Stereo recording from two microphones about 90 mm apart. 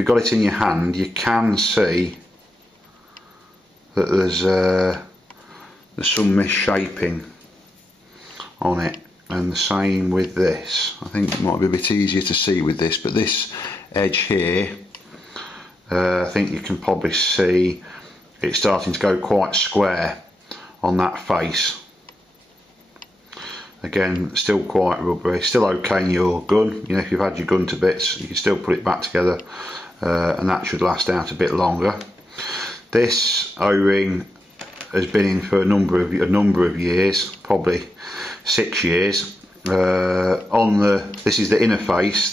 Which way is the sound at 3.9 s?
5° left (ahead or behind).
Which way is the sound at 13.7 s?
25° left (ahead or behind).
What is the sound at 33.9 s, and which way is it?
Speech, centre (ahead or behind).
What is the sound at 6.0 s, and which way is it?
Speech, 15° left (ahead or behind).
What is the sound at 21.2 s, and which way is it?
Speech, 5° left (ahead or behind).